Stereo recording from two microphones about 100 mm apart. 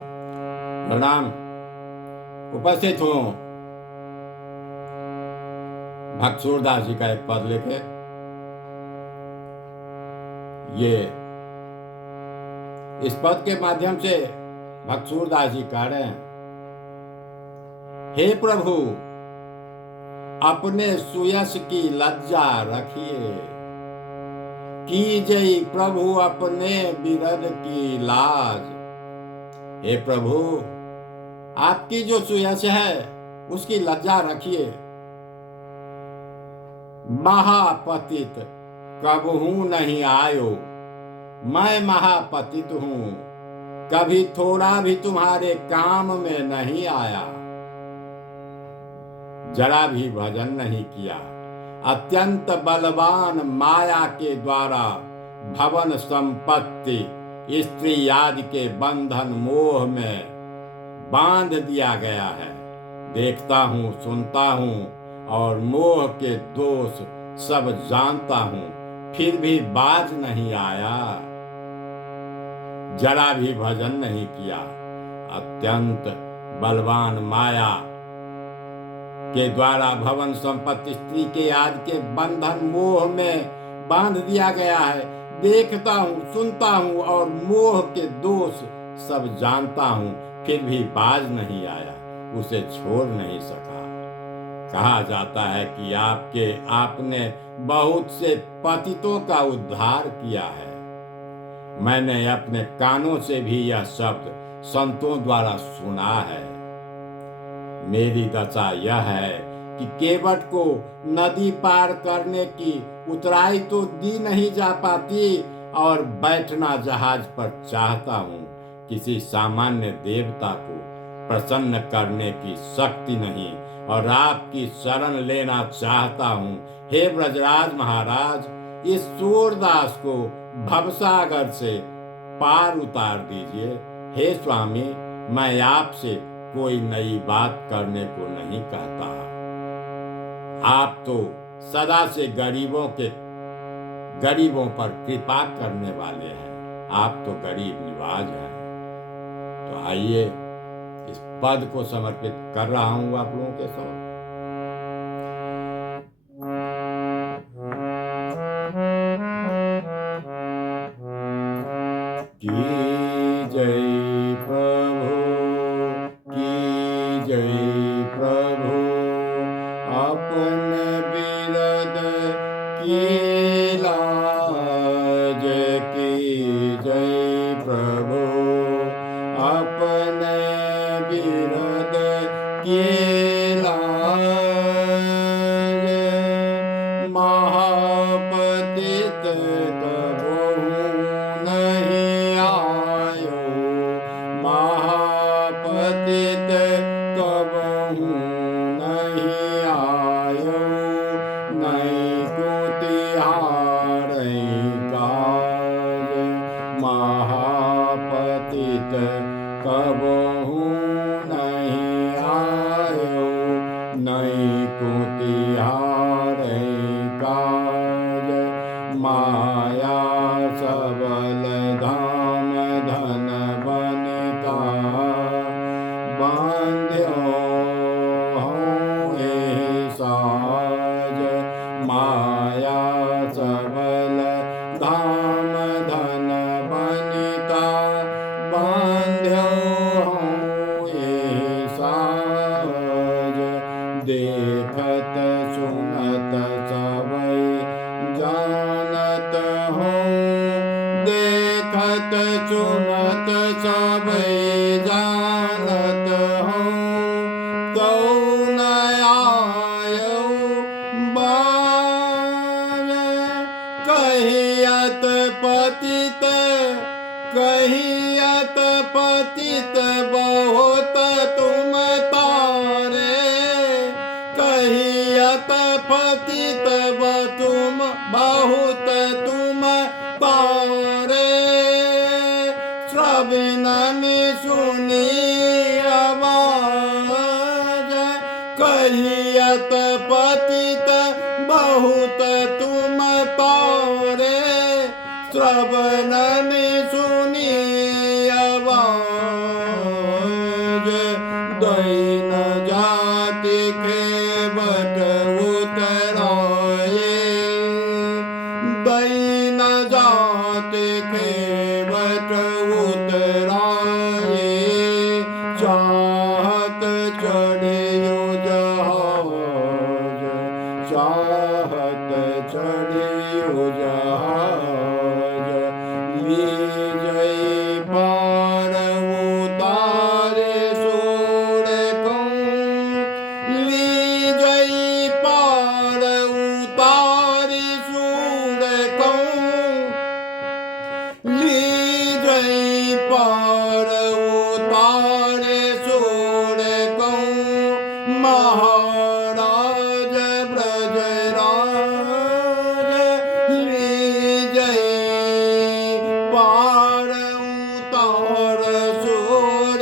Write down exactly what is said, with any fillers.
प्रणाम। उपस्थित हूँ भक्त सूरदास जी का एक पद लेके। ये इस पद के माध्यम से भक्त सूरदास जी कह रहे हैं, हे प्रभु अपने सुयश की लज्जा रखिए, कीजई प्रभु अपने बिरद की लाज। हे प्रभु आपकी जो सुयश है उसकी लज्जा रखिए। महापतित कबहू नहीं आयो, मैं महापतित हूं, कभी थोड़ा भी तुम्हारे काम में नहीं आया। जरा भी भजन नहीं किया, अत्यंत बलवान माया के द्वारा भवन संपत्ति स्त्री आदि के बंधन मोह में बांध दिया गया है। देखता हूँ, सुनता हूँ और मोह के दोष सब जानता हूँ, फिर भी बाज नहीं आया। जरा भी भजन नहीं किया, अत्यंत बलवान माया के द्वारा भवन संपत्ति स्त्री के आदि के बंधन मोह में बांध दिया गया है। देखता हूँ, सुनता हूँ और मोह के दोष सब जानता हूँ, फिर भी बाज नहीं आया, उसे छोड़ नहीं सका। कहा जाता है कि आपके आपने बहुत से पतितों का उद्धार किया है। मैंने अपने कानों से भी यह शब्द संतों द्वारा सुना है। मेरी दशा यह है कि केवट को नदी पार करने की उतराई तो दी नहीं जा पाती और बैठना जहाज पर चाहता हूँ, किसी सामान्य देवता को प्रसन्न करने की शक्ति नहीं और आपकी शरण लेना चाहता हूँ। हे ब्रजराज महाराज, इस सूरदास को भवसागर से पार उतार दीजिए। हे स्वामी, मैं आपसे कोई नई बात करने को नहीं कहता। आप तो सदा से गरीबों के गरीबों पर कृपा करने वाले हैं। आप तो गरीब निवाज हैं। तो आइए इस पद को समर्पित कर रहा हूं आप लोगों के साथ। की जय प्रभु, की जय प्रभु अपने बिरद की लाज। की जय प्रभु अपने बिरद की लाज। महापतित महापतित कबहू नहीं आयो, नहीं को तिहारै काज। महापतित कबहू नहीं आयो, नहीं को तिहारै काज। माया सबल धाम धन बनिता, बांध्यो होए साज। माया सबल धाम धन बनिता, बांध्यो होए साज। देखत सुनत सबई जानत हो, देखत सुनत सबई जानत हो। तो न आयो बार, कहियत पतित कहियत पतित बहुत तुम तारे। कहियत पतित तुम बहुत तुम तारे। श्रवण सुनी आवाज, कहियत पतित बहुत तुम तारे। श्रवण सुनी आवाज, दैन जाति के बट उतराए। दैन जाति के बट उतराए। चाहत चढ़ियो जहाज, चाहत चढ़ियो जहाज। लीजै पार उतारे सोड़ कहूँ, लीजै पार उतारे सोड़ कहूँ। लीजै पार उतारे सोड़ कहूँ। महाराज ब्रजराज, लीजै पार उतार सोड़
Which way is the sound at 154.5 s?
10° left (ahead or behind).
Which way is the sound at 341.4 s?
55° left (ahead or behind).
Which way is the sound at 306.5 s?
70° left (ahead or behind).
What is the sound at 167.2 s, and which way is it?
Mantra, 70° left (ahead or behind).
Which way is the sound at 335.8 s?
65° left (ahead or behind).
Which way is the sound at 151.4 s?
60° left (ahead or behind).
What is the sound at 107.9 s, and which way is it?
Speech, 60° left (ahead or behind).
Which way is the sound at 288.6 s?
65° left (ahead or behind).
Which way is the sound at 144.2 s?
65° left (ahead or behind).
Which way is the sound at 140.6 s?
65° left (ahead or behind).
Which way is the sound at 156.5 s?
5° left (ahead or behind).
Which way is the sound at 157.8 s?
5° left (ahead or behind).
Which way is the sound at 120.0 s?
60° left (ahead or behind).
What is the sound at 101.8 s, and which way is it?
Speech, 65° left (ahead or behind).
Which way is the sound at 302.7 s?
70° left (ahead or behind).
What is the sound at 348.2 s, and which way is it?
Music, 65° left (ahead or behind).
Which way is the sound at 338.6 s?
60° left (ahead or behind).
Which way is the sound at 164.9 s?
5° left (ahead or behind).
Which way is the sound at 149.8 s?
70° left (ahead or behind).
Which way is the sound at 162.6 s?
5° right (ahead or behind).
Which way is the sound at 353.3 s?
10° right (ahead or behind).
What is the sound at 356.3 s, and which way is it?
Music, 60° left (ahead or behind).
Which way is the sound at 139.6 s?
10° left (ahead or behind).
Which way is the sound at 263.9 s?
65° left (ahead or behind).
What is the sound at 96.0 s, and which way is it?
Speech, 70° left (ahead or behind).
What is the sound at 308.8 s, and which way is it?
Music, 55° left (ahead or behind).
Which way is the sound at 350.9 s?
65° left (ahead or behind).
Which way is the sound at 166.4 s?
10° right (ahead or behind).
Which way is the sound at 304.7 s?
75° left (ahead or behind).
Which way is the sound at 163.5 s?
70° left (ahead or behind).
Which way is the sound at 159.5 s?
10° left (ahead or behind).